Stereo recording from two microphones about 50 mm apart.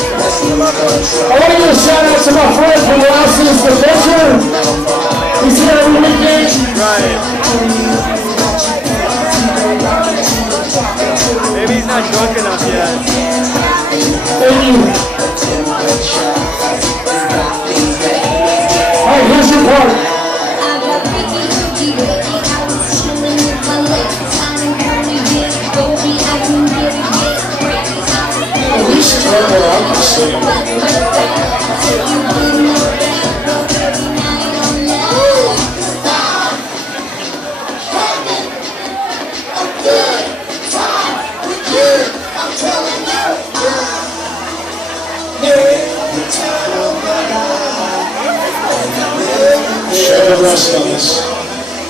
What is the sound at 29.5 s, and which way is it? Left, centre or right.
Speech, centre.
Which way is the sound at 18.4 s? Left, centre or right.
Right.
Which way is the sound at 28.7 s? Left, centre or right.
Centre.